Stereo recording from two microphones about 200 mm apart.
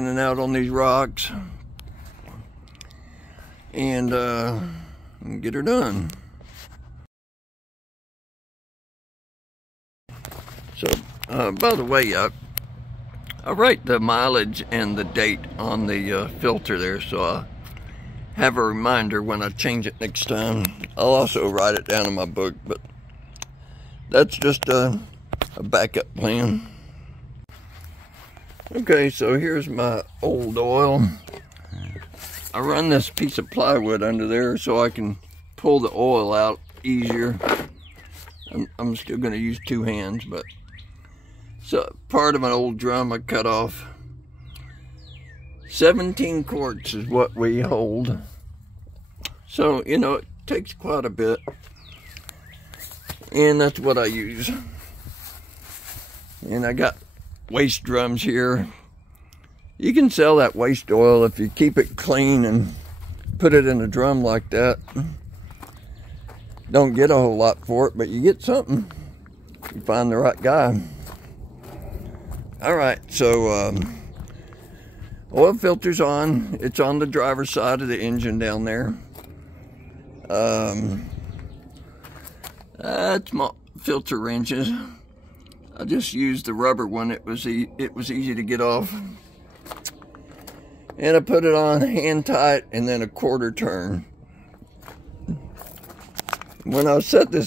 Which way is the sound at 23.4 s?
10° right (ahead or behind).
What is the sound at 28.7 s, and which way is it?
Speech, 5° right (ahead or behind).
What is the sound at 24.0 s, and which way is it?
Speech, 10° right (ahead or behind).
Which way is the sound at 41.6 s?
Centre (ahead or behind).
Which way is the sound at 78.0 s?
5° right (ahead or behind).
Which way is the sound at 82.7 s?
Centre (ahead or behind).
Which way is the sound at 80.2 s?
10° right (ahead or behind).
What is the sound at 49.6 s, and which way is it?
Speech, centre (ahead or behind).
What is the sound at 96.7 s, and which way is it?
Speech, centre (ahead or behind).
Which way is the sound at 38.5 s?
10° right (ahead or behind).